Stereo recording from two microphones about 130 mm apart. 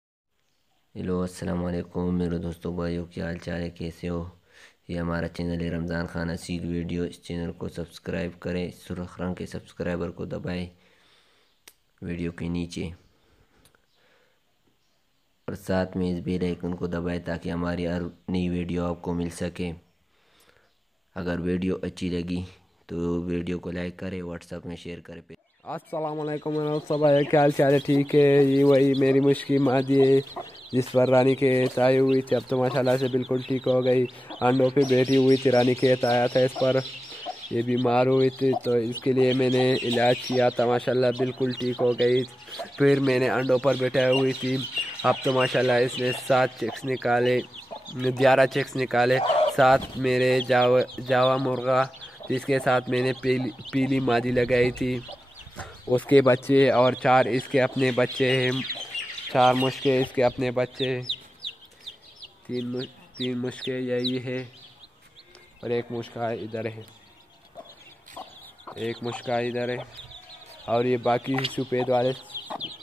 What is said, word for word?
Hello अस्सलाम वालेकुम मेरे दोस्तों भाइयों, क्या हाल चाल है, कैसे हो। ये हमारा चैनल है रमज़ान खान असीद वीडियो। इस चैनल को सब्सक्राइब करें, सुर्ख रंग के सब्सक्राइबर को दबाएं वीडियो के नीचे और साथ में इस बेल आइकन को दबाएं ताकि हमारी हर नई वीडियो आपको मिल सके। अगर वीडियो अच्छी लगी तो वीडियो को लाइक करें, व्हाट्सएप में शेयर करें। अस्सलाम वालेकुम मेरे दोस्तों भाई, क्या हाल चाल है, ठीक है। ये वही मेरी मुश्किल मादी है जिस पर रानी खेत आई हुई थी, अब तो माशाल्लाह से बिल्कुल ठीक हो गई। अंडों पे बैठी हुई थी, रानी खेत आया था इस पर, ये बीमार हुई थी तो इसके लिए मैंने इलाज किया था, माशाल्लाह बिल्कुल ठीक हो गई। फिर मैंने अंडों पर बैठाई हुई थी, अब तो माशाल्लाह इसने सात चेक्स निकाले, ग्यारह चेक्स निकाले। सात मेरे जावा जावा मुर्गा जिसके साथ मैंने पीली पीली मादी लगाई थी उसके बच्चे, और चार इसके अपने बच्चे हैं, चार मुश्के इसके अपने बच्चे, तीन तीन मुश्के यही है और एक मुश्का इधर है, एक मुश्का इधर है और ये बाकी सफ़ेद वाले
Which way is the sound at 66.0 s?
15° left (ahead or behind).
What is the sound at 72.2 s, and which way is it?
Speech, 10° right (ahead or behind).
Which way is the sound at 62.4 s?
5° left (ahead or behind).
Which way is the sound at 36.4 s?
20° left (ahead or behind).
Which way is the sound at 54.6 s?
5° left (ahead or behind).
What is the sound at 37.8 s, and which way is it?
Speech, 10° left (ahead or behind).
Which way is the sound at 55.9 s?
15° left (ahead or behind).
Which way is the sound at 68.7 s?
5° left (ahead or behind).